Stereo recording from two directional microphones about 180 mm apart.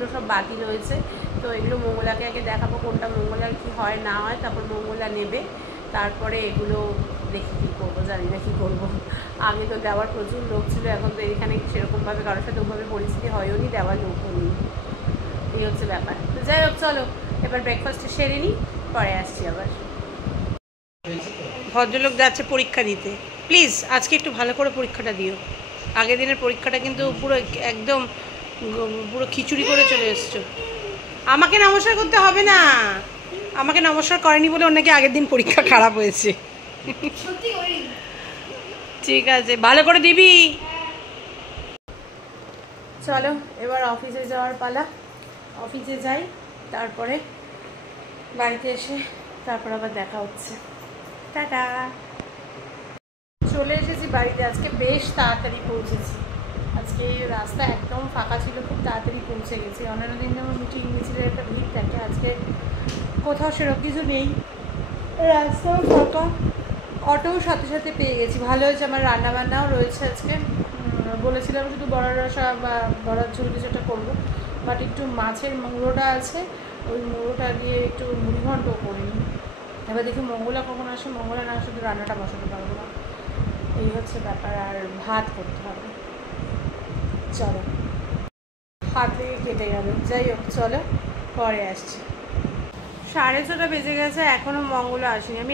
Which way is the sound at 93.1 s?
15° right (ahead or behind).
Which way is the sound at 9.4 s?
15° right (ahead or behind).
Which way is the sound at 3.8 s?
10° right (ahead or behind).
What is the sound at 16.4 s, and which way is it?
A woman's voice, 15° right (ahead or behind).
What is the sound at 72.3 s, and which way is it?
Speech, 20° right (ahead or behind).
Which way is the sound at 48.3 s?
20° right (ahead or behind).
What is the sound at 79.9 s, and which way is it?
Speech, 25° right (ahead or behind).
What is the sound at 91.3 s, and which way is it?
A woman's voice, 15° right (ahead or behind).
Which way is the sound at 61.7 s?
20° right (ahead or behind).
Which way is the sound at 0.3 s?
10° right (ahead or behind).